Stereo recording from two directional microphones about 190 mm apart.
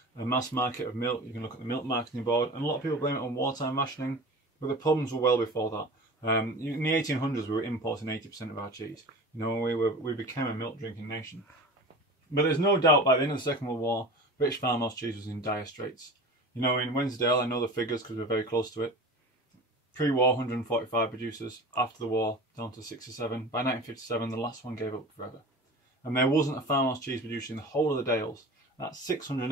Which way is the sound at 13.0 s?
20° left (ahead or behind).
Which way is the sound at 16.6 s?
20° left (ahead or behind).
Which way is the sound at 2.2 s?
15° left (ahead or behind).